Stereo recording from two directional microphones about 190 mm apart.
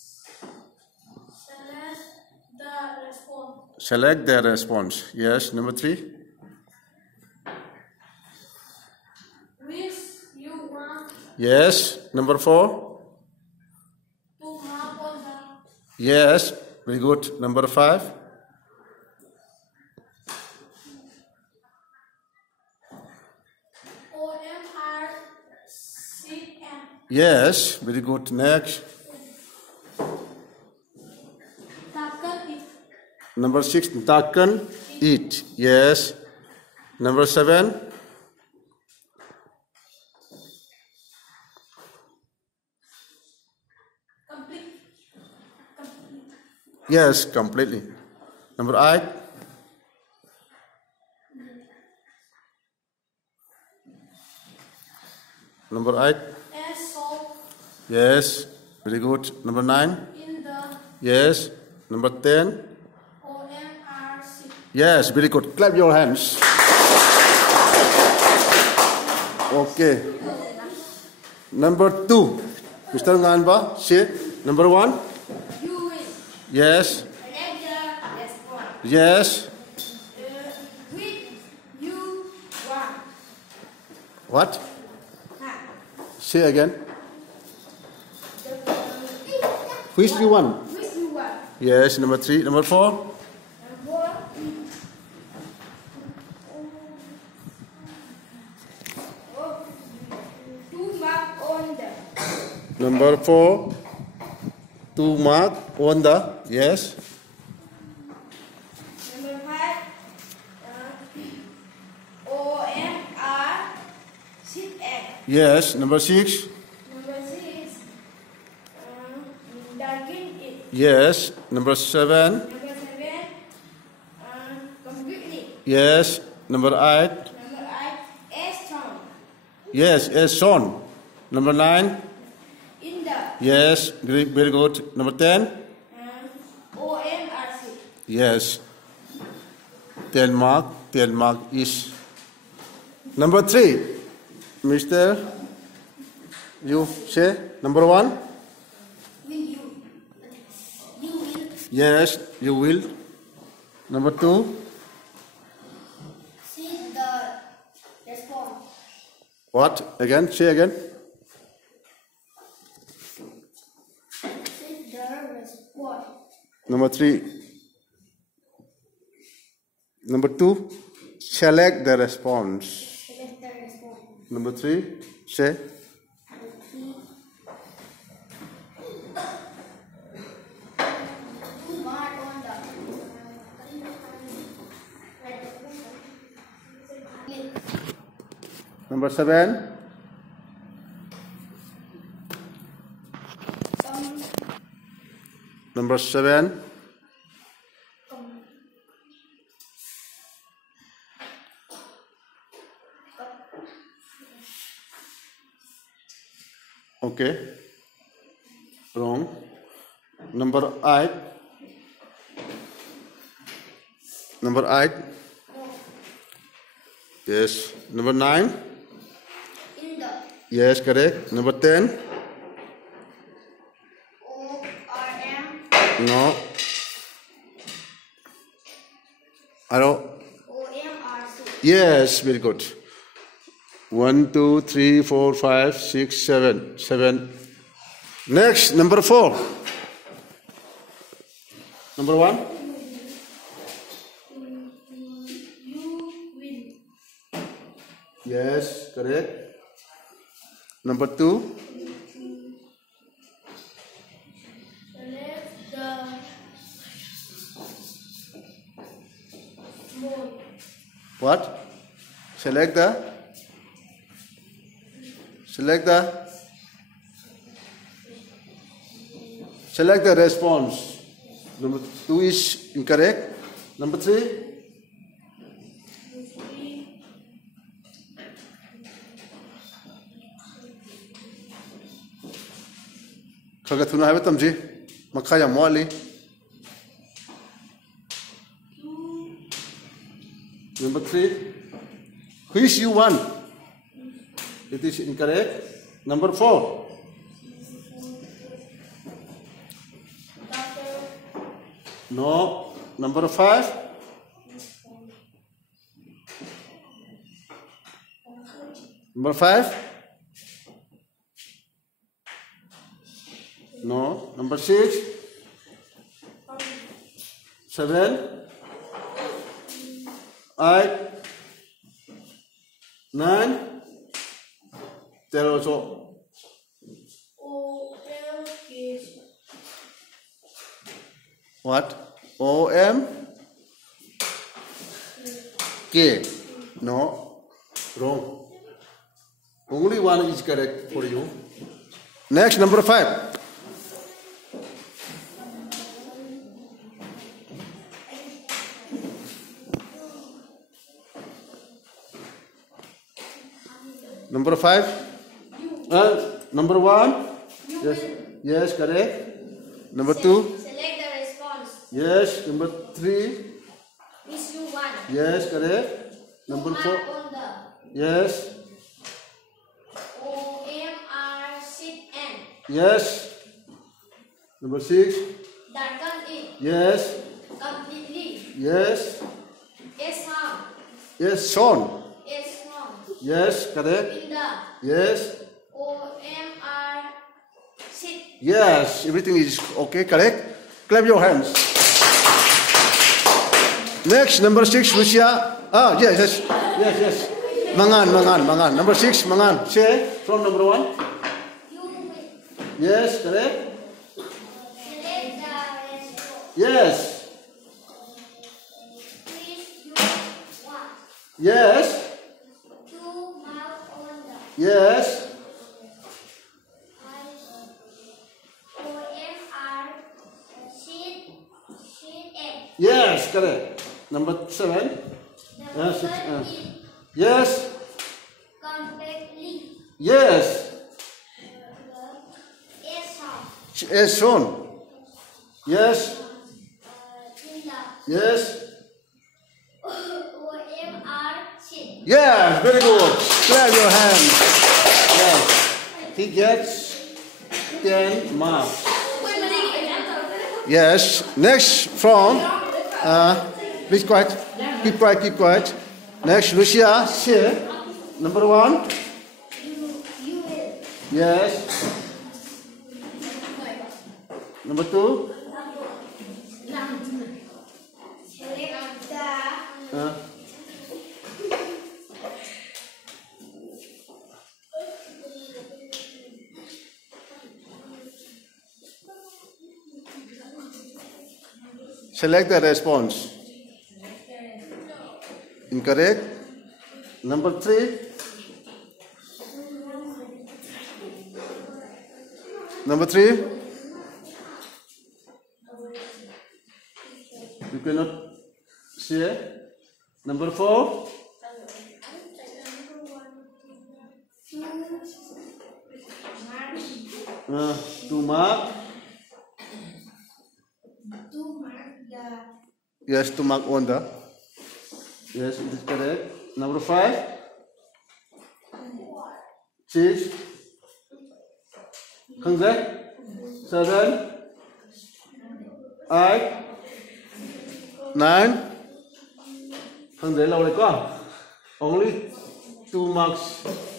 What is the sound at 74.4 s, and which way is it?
Speech, 35° left (ahead or behind).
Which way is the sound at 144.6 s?
15° left (ahead or behind).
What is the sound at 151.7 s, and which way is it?
A man's voice, 30° left (ahead or behind).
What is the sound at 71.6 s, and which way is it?
A man's voice, 15° left (ahead or behind).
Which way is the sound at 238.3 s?
15° left (ahead or behind).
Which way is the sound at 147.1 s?
5° left (ahead or behind).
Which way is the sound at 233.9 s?
Centre (ahead or behind).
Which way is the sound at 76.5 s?
30° left (ahead or behind).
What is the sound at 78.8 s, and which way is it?
Speech, 30° left (ahead or behind).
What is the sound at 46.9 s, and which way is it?
A man's voice, 25° left (ahead or behind).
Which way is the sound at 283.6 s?
25° left (ahead or behind).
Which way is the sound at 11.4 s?
30° left (ahead or behind).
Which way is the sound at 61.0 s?
25° left (ahead or behind).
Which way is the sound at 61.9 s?
40° left (ahead or behind).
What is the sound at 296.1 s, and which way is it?
A man's voice, 55° left (ahead or behind).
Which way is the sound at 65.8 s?
40° left (ahead or behind).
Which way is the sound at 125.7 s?
25° left (ahead or behind).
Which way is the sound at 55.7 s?
35° left (ahead or behind).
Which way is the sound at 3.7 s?
30° left (ahead or behind).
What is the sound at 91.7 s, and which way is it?
Speech, 25° left (ahead or behind).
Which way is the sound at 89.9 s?
30° left (ahead or behind).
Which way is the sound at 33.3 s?
25° left (ahead or behind).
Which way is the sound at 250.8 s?
20° left (ahead or behind).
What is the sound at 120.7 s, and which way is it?
A man's voice, 25° left (ahead or behind).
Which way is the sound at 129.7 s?
25° left (ahead or behind).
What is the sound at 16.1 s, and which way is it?
A man's voice, 30° left (ahead or behind).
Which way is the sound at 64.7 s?
25° left (ahead or behind).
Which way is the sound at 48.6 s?
35° left (ahead or behind).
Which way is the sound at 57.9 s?
25° left (ahead or behind).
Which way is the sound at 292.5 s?
15° left (ahead or behind).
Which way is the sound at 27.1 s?
25° left (ahead or behind).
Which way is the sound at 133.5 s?
30° left (ahead or behind).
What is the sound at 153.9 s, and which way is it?
A man's voice, 25° left (ahead or behind).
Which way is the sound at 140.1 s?
25° left (ahead or behind).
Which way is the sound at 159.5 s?
25° left (ahead or behind).